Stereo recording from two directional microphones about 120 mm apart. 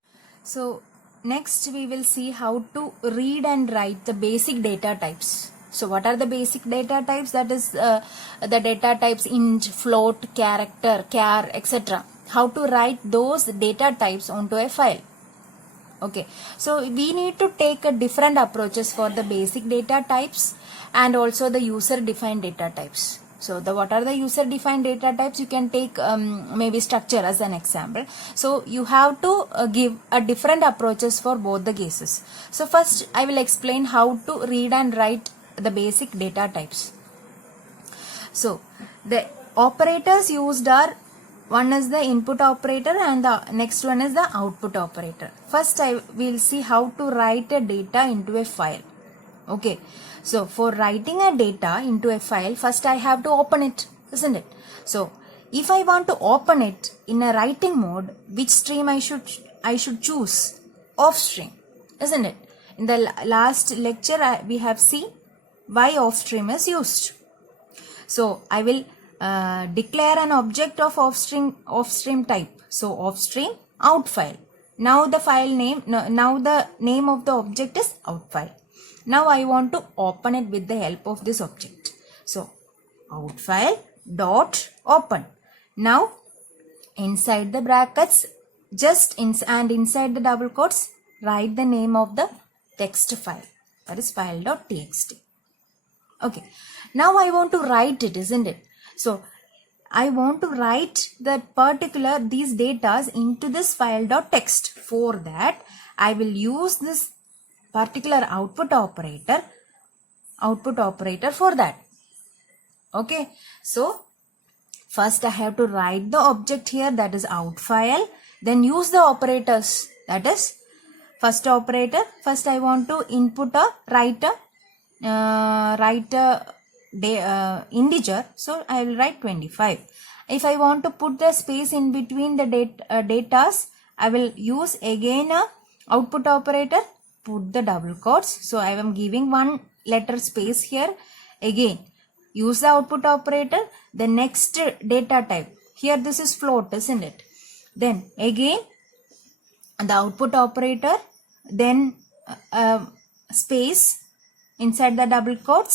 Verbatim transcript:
So next we will see how to read and write the basic data types. So what are the basic data types? That is uh, the data types int, float, character, char, et cetera. How to write those data types onto a file. Okay, so we need to take a different approaches for the basic data types and also the user defined data types. So the what are the user defined data types? You can take um, maybe structure as an example. So you have to uh, give a different approaches for both the cases. So first I will explain how to read and write the basic data types. So the operators used are, one is the input operator and the next one is the output operator. First I will see how to write a data into a file. Okay, so for writing a data into a file, first I have to open it, isn't it? So if I want to open it in a writing mode, which stream I should I should choose? Off stream, isn't it? In the last lecture I, we have seen why off stream is used. So I will uh, declare an object of off stream off stream type. So off stream out file. Now the file name no, now the name of the object is out file. Now I want to open it with the help of this object. So out file dot open. Now inside the brackets, just in, and inside the double quotes, write the name of the text file, that is file dot t x t. Okay, now I want to write it, isn't it? So I want to write that particular these data into this file dot text. For that I will use this particular output operator output operator for that. Okay, so first I have to write the object here, that is out file, then use the operators, that is first operator. First I want to input a write a uh, write a day, uh, integer, so I will write twenty-five. If I want to put the space in between the data uh, datas, I will use again a output operator, put the double quotes. So I am giving one letter space here. Again use the output operator. The next data type here, this is float, isn't it? Then again the output operator, then uh, uh, space inside the double quotes,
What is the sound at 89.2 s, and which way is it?
Speech, 40° right (ahead or behind).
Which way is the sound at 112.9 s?
35° right (ahead or behind).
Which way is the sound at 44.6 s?
40° right (ahead or behind).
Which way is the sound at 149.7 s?
40° right (ahead or behind).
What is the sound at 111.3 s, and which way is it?
A woman's voice, 40° right (ahead or behind).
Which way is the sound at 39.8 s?
40° right (ahead or behind).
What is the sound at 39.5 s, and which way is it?
Speech, 50° right (ahead or behind).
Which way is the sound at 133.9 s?
45° right (ahead or behind).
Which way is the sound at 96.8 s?
35° right (ahead or behind).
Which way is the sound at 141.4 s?
45° right (ahead or behind).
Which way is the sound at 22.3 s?
40° right (ahead or behind).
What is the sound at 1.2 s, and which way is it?
Speech, 50° right (ahead or behind).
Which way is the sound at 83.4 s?
40° right (ahead or behind).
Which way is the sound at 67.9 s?
40° right (ahead or behind).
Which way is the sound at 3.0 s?
55° right (ahead or behind).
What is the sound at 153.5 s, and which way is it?
Speech, 45° right (ahead or behind).